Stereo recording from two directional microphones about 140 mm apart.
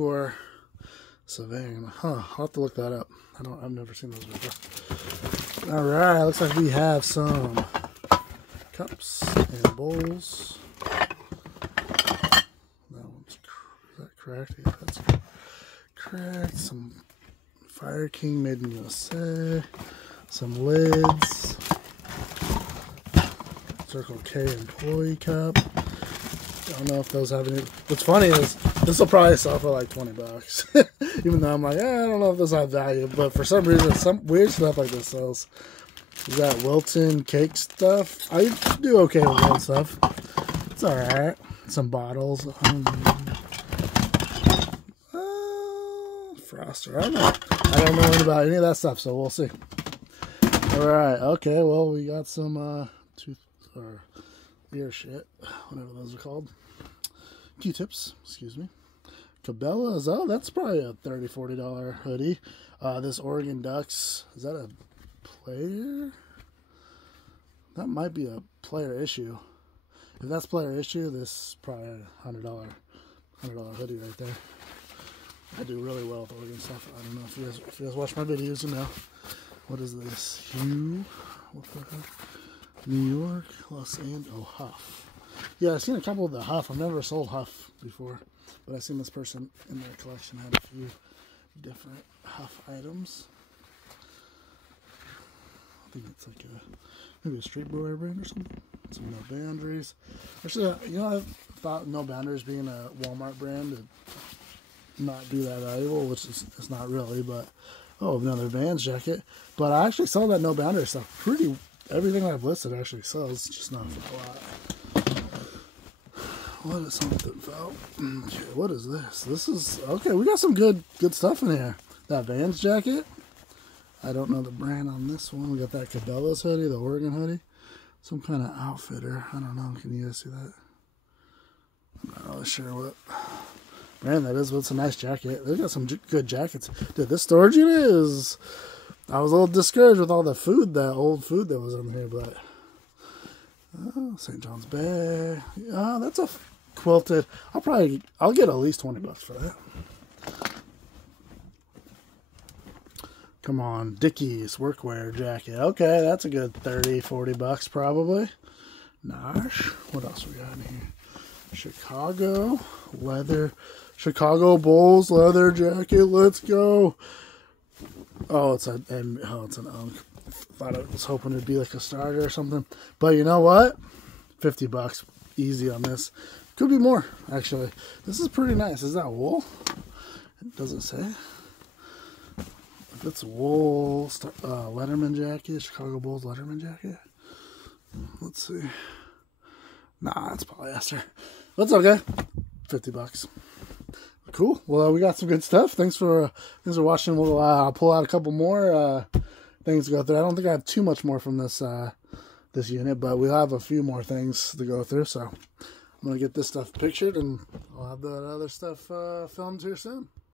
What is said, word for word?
Or Savane. Huh, I'll have to look that up. I don't I've never seen those before. Alright, looks like we have some cups and bowls. That one's is that cracked? Yeah, that's cracked. Some Fire King made in U S A. Some lids. Circle K employee cup. I don't know if those have any. What's funny is this will probably sell for like twenty bucks. Even though I'm like, eh, I don't know if this have value, but for some reason, some weird stuff like this sells. Is that Wilton cake stuff? I do okay with that stuff. It's alright. Some bottles. Um, uh, Froster. I don't know. I don't know anything about any of that stuff, so we'll see. Alright. Okay. Well, we got some uh, tooth or ear shit, whatever those are called. Q-tips. Excuse me. Cabela's. Oh, that's probably a thirty, forty dollar hoodie. Uh, this Oregon Ducks. Is that a player? That might be a player issue. If that's player issue, this is probably a hundred dollar hundred dollar hoodie right there. I do really well with Oregon stuff. I don't know if you guys if you guys watch my videos, you know. What is this? Hugh? What the heck? New York, Los Angeles. Oh, Huff. Yeah, I've seen a couple of the Huff. I've never sold Huff before, but I've seen this person in their collection had a few different Huff items. I think it's like a maybe a streetwear brand or something. Some No Boundaries. Actually, you know, I thought No Boundaries being a Walmart brand would not be that valuable, which is it's not really. But oh, another Vans jacket. But I actually saw that No Boundaries stuff. Pretty everything I've listed actually sells, just not for a lot. What is something about? Okay, what is this? This is okay. We got some good good stuff in here. That Vans jacket. I don't know the brand on this one. We got that Cabela's hoodie, the Oregon hoodie. Some kind of outfitter. I don't know. Can you guys see that? I'm not really sure what brand that is, but it's a nice jacket. They've got some good jackets. Dude, this storage unit is... I was a little discouraged with all the food, that old food that was in here, but... Oh, Saint John's Bay. Oh, that's a quilted... I'll probably... I'll get at least twenty bucks for that. Come on, Dickies workwear jacket. Okay, that's a good thirty, forty bucks probably. Nice. What else we got in here? Chicago leather. Chicago Bulls leather jacket. Let's go. Oh, it's a oh, it's an unk. Thought I was hoping it'd be like a starter or something, but you know what? Fifty bucks, easy on this. Could be more actually. This is pretty nice. Is that wool? It doesn't say. It's wool uh, Letterman jacket, Chicago Bulls Letterman jacket. Let's see. Nah, it's polyester. That's okay. Fifty bucks. Cool. Well, we got some good stuff. Thanks for uh, thanks for watching. We'll uh, I'll pull out a couple more uh, things to go through. I don't think I have too much more from this uh, this unit, but we'll have a few more things to go through. So I'm gonna get this stuff pictured, and I'll have that other stuff uh, filmed here soon.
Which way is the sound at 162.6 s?
20° right (ahead or behind).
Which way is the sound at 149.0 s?
65° right (ahead or behind).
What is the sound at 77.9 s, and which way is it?
Speech, 25° right (ahead or behind).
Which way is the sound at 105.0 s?
35° right (ahead or behind).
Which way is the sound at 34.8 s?
15° left (ahead or behind).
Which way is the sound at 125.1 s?
50° right (ahead or behind).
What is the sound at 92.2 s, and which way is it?
Speech, 40° right (ahead or behind).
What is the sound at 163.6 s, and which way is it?
Speech, 20° right (ahead or behind).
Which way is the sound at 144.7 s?
40° right (ahead or behind).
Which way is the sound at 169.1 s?
20° right (ahead or behind).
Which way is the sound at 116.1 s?
40° right (ahead or behind).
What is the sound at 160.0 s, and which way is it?
Speech, 35° right (ahead or behind).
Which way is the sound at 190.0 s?
10° right (ahead or behind).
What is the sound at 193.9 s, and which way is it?
Speech, 40° right (ahead or behind).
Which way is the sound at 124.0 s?
30° right (ahead or behind).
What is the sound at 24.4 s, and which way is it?
Speech, 5° right (ahead or behind).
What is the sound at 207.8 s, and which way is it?
Speech, 25° right (ahead or behind).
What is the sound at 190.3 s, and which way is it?
Speech, 30° right (ahead or behind).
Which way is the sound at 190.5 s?
45° right (ahead or behind).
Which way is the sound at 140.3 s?
40° right (ahead or behind).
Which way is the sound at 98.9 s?
65° right (ahead or behind).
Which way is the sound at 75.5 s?
45° right (ahead or behind).